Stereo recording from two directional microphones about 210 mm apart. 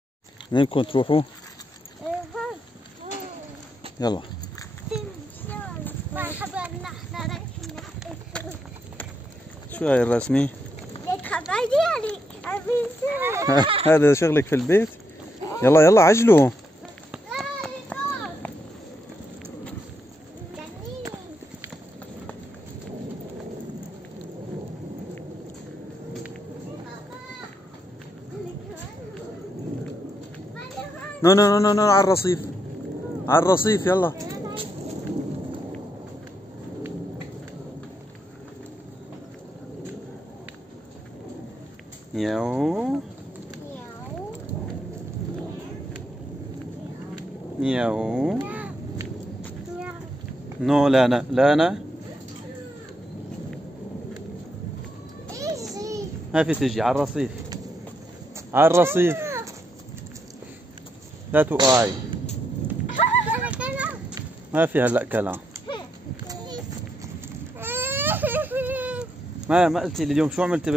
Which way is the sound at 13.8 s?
10° left (ahead or behind).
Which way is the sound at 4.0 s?
20° left (ahead or behind).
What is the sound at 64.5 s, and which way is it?
Speech, 10° right (ahead or behind).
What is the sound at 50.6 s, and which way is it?
Speech, centre (ahead or behind).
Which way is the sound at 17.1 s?
Centre (ahead or behind).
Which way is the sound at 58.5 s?
10° right (ahead or behind).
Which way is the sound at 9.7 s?
5° left (ahead or behind).